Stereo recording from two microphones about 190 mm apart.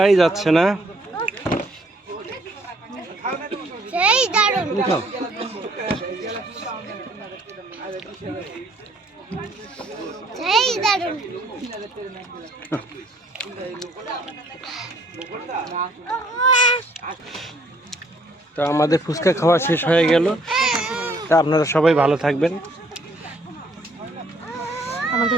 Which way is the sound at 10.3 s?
Centre (ahead or behind).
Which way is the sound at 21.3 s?
20° left (ahead or behind).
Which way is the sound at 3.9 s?
5° right (ahead or behind).